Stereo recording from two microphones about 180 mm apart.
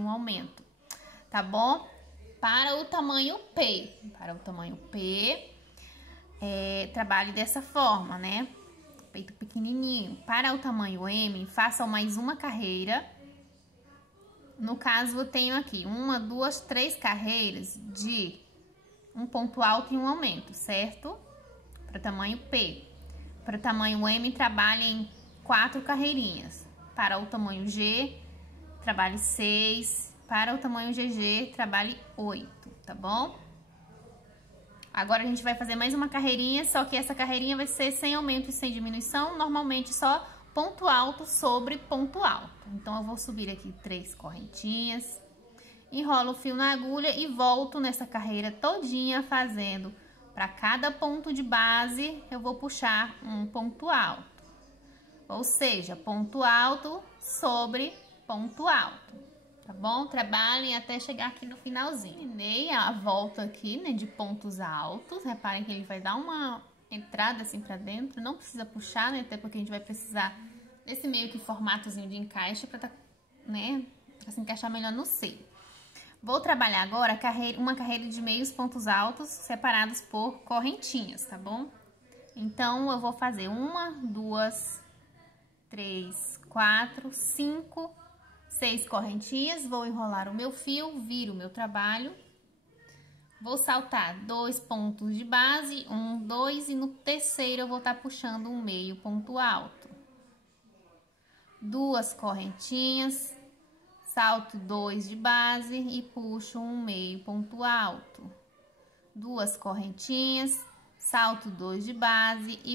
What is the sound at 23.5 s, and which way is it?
A woman's voice, 15° left (ahead or behind).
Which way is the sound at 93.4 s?
25° left (ahead or behind).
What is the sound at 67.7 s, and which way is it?
A woman's voice, 15° left (ahead or behind).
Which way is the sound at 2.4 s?
25° left (ahead or behind).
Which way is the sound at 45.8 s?
15° left (ahead or behind).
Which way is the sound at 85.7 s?
10° left (ahead or behind).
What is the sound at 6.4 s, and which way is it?
A woman's voice, 15° left (ahead or behind).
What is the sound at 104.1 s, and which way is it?
A woman's voice, 20° left (ahead or behind).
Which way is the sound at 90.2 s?
20° left (ahead or behind).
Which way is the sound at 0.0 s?
15° left (ahead or behind).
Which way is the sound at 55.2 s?
15° left (ahead or behind).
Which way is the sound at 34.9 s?
20° left (ahead or behind).